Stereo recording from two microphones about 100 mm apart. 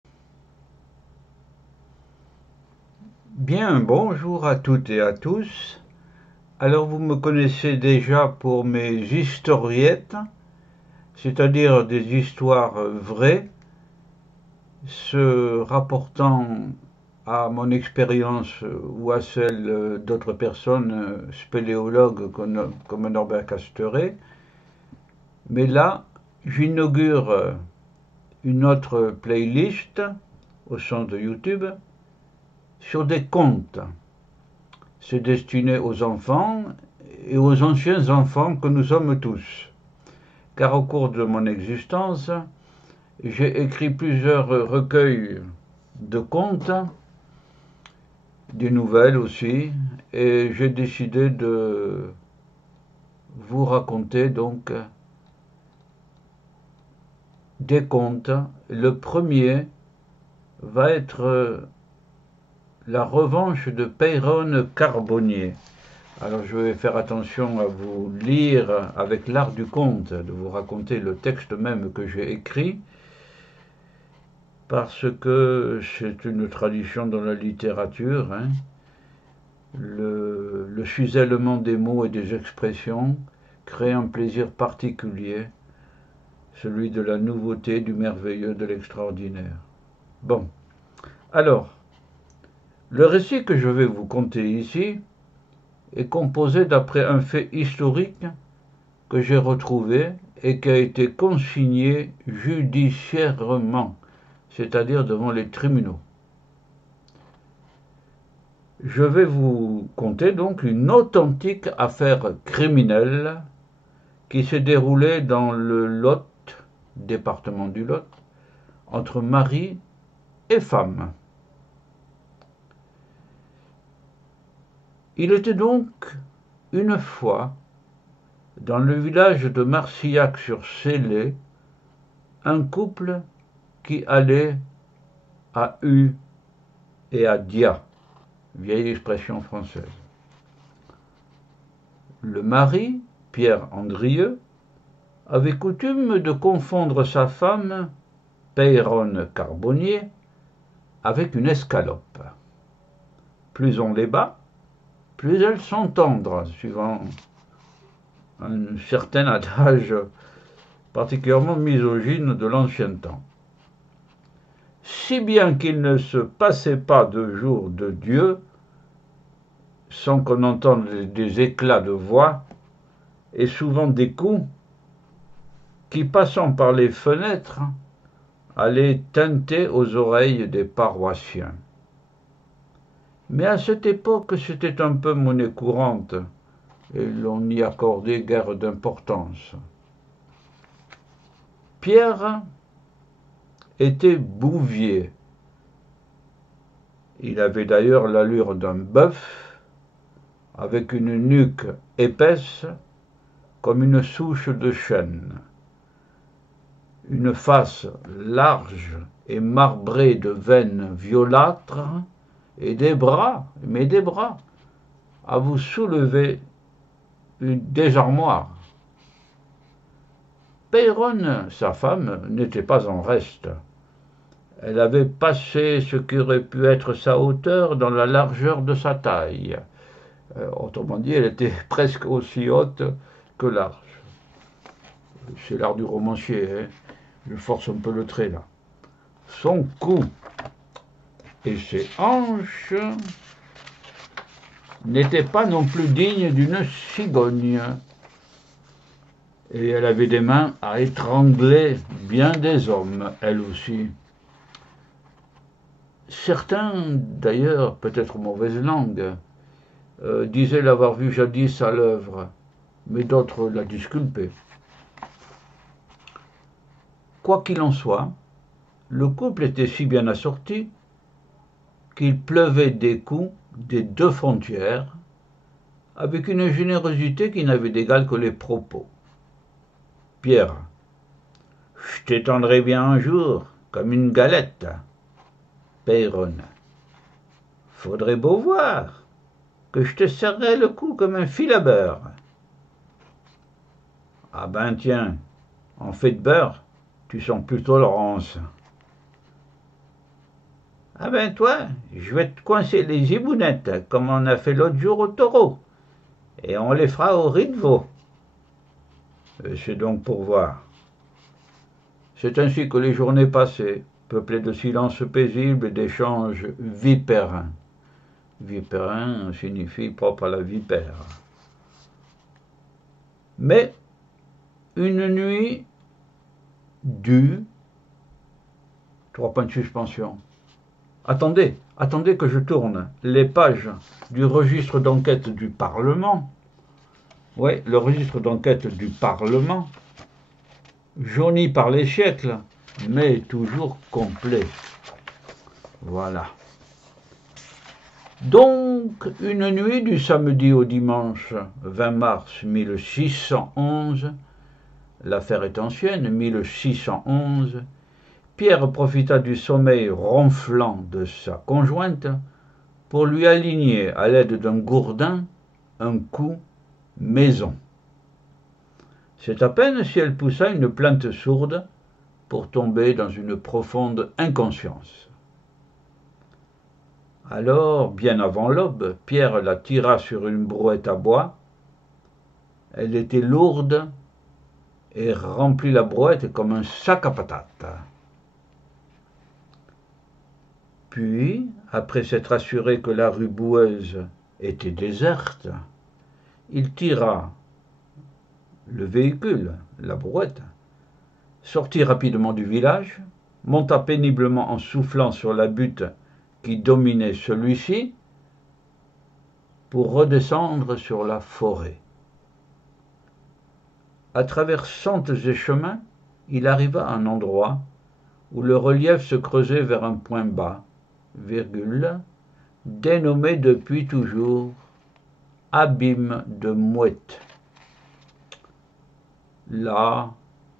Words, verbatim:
Bien, bonjour à toutes et à tous. Alors vous me connaissez déjà pour mes historiettes, c'est-à-dire des histoires vraies, se rapportant à mon expérience ou à celle d'autres personnes spéléologues comme Norbert Casteret. Mais là, j'inaugure une autre playlist au sein de YouTube sur des contes. C'est destiné aux enfants et aux anciens enfants que nous sommes tous. Car au cours de mon existence, j'ai écrit plusieurs recueils de contes, des nouvelles aussi, et j'ai décidé de vous raconter donc des contes. Le premier va être La revanche de Péronne Carbonnier. Alors je vais faire attention à vous lire avec l'art du conte, de vous raconter le texte même que j'ai écrit, parce que c'est une tradition dans la littérature, hein, le, le cisaillement des mots et des expressions crée un plaisir particulier, celui de la nouveauté, du merveilleux, de l'extraordinaire. Bon, alors, le récit que je vais vous conter ici est composé d'après un fait historique que j'ai retrouvé et qui a été consigné judiciairement, c'est-à-dire devant les tribunaux. Je vais vous conter donc une authentique affaire criminelle qui s'est déroulée dans le Lot, département du Lot, entre mari et femme. Il était donc une fois, dans le village de Marcillac-sur-Célé, un couple qui allait à U et à Dia, vieille expression française. Le mari, Pierre Andrieux, avait coutume de confondre sa femme, Péronne Carbonnier, avec une escalope. Plus on les bat, plus elles sont tendres, suivant un certain adage particulièrement misogyne de l'ancien temps. Si bien qu'il ne se passait pas de jour de Dieu sans qu'on entende des éclats de voix et souvent des coups qui, passant par les fenêtres, allaient tinter aux oreilles des paroissiens. Mais à cette époque, c'était un peu monnaie courante, et l'on n'y accordait guère d'importance. Pierre était bouvier. Il avait d'ailleurs l'allure d'un bœuf, avec une nuque épaisse comme une souche de chêne, une face large et marbrée de veines violâtres, et des bras, mais des bras, à vous soulever une, des armoires. Péronne, sa femme, n'était pas en reste. Elle avait passé ce qui aurait pu être sa hauteur dans la largeur de sa taille. Euh, autrement dit, elle était presque aussi haute que large. C'est l'art du romancier, hein. Je force un peu le trait là. Son cou et ses hanches n'étaient pas non plus dignes d'une cigogne. Et elle avait des mains à étrangler bien des hommes, elle aussi. Certains, d'ailleurs, peut-être mauvaise langue, euh, disaient l'avoir vue jadis à l'œuvre, mais d'autres la disculpaient. Quoi qu'il en soit, le couple était si bien assorti qu'il pleuvait des coups des deux frontières, avec une générosité qui n'avait d'égal que les propos. Pierre, je t'étendrai bien un jour, comme une galette. Péronne, faudrait beau voir, que je te serrerai le cou comme un fil à beurre. Ah ben tiens, en fait de beurre, tu sens plutôt Laurence. Ah ben toi, je vais te coincer les zibounettes, comme on a fait l'autre jour au taureau, et on les fera au riz de veau. C'est donc pour voir. C'est ainsi que les journées passaient, peuplées de silences paisibles et d'échanges vipérins. Vipérin signifie propre à la vipère. Mais une nuit due, trois points de suspension. Attendez, attendez que je tourne les pages du registre d'enquête du Parlement. Oui, le registre d'enquête du Parlement, jauni par les siècles, mais toujours complet. Voilà. Donc, une nuit du samedi au dimanche vingt mars mille six cent onze, l'affaire est ancienne, mille six cent onze, Pierre profita du sommeil ronflant de sa conjointe pour lui aligner à l'aide d'un gourdin un coup maison. C'est à peine si elle poussa une plainte sourde pour tomber dans une profonde inconscience. Alors, bien avant l'aube, Pierre la tira sur une brouette à bois. Elle était lourde et remplit la brouette comme un sac à patates. Puis, après s'être assuré que la rue boueuse était déserte, il tira le véhicule, la brouette, sortit rapidement du village, monta péniblement en soufflant sur la butte qui dominait celui-ci, pour redescendre sur la forêt. À travers sentes et chemins, il arriva à un endroit où le relief se creusait vers un point bas, virgule, dénommé depuis toujours abîme de mouette. Là,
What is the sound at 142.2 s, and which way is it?
Speech, 10° left (ahead or behind).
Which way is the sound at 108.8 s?
5° left (ahead or behind).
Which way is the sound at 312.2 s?
5° left (ahead or behind).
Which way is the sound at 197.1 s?
5° left (ahead or behind).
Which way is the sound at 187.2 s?
10° left (ahead or behind).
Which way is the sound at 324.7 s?
Centre (ahead or behind).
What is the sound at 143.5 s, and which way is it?
Speech, 5° left (ahead or behind).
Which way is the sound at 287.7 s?
5° left (ahead or behind).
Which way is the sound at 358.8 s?
5° left (ahead or behind).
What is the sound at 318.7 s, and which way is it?
Speech, 5° left (ahead or behind).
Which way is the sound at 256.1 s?
5° left (ahead or behind).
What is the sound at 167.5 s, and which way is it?
Speech, 5° left (ahead or behind).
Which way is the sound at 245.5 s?
15° right (ahead or behind).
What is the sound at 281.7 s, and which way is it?
Speech, 5° left (ahead or behind).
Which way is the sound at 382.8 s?
5° left (ahead or behind).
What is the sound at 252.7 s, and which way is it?
Speech, 10° right (ahead or behind).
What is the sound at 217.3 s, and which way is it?
Speech, 5° left (ahead or behind).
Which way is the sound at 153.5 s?
5° left (ahead or behind).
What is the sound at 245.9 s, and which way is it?
Speech, centre (ahead or behind).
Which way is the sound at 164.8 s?
5° left (ahead or behind).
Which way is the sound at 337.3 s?
10° left (ahead or behind).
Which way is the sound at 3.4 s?
5° left (ahead or behind).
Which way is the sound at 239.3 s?
5° left (ahead or behind).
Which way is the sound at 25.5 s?
10° left (ahead or behind).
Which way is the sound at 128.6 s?
Centre (ahead or behind).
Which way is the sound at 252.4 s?
10° left (ahead or behind).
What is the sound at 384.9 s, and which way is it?
Speech, 5° left (ahead or behind).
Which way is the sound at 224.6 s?
5° left (ahead or behind).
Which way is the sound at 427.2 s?
10° right (ahead or behind).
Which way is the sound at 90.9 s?
5° left (ahead or behind).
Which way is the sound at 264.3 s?
20° right (ahead or behind).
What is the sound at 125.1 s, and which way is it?
Speech, 5° left (ahead or behind).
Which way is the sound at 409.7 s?
5° left (ahead or behind).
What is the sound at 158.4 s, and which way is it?
Speech, 5° left (ahead or behind).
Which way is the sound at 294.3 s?
5° left (ahead or behind).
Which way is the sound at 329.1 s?
5° left (ahead or behind).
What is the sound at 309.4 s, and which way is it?
Speech, 5° left (ahead or behind).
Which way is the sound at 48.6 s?
5° left (ahead or behind).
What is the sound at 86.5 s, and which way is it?
Speech, 5° left (ahead or behind).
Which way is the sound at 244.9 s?
5° left (ahead or behind).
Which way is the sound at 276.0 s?
5° left (ahead or behind).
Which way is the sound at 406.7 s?
5° left (ahead or behind).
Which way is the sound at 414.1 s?
5° left (ahead or behind).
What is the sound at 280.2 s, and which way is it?
Speech, 5° left (ahead or behind).